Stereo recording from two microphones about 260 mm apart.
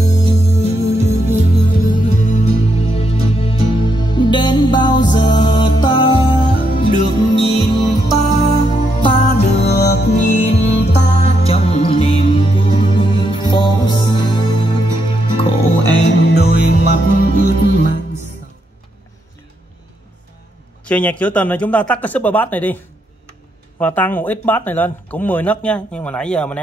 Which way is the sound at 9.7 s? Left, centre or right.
Left.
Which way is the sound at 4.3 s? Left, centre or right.
Centre.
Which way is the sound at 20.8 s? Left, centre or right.
Centre.